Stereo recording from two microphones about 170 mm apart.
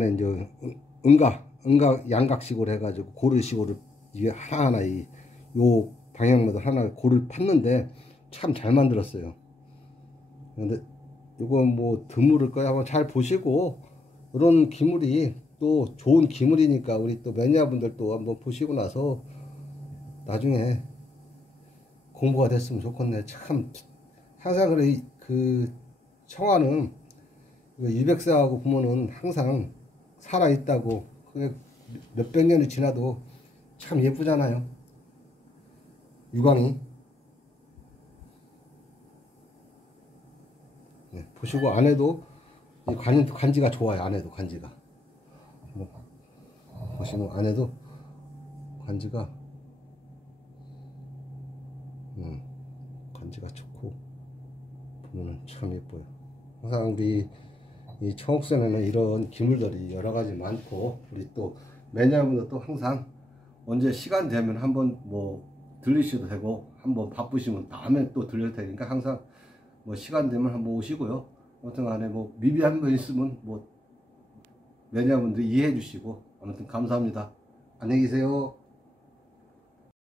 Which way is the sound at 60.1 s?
55° left (ahead or behind).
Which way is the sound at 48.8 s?
30° left (ahead or behind).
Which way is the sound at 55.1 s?
35° left (ahead or behind).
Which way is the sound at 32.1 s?
45° left (ahead or behind).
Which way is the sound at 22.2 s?
40° left (ahead or behind).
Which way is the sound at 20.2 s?
35° left (ahead or behind).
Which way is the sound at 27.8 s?
45° left (ahead or behind).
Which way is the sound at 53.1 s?
40° left (ahead or behind).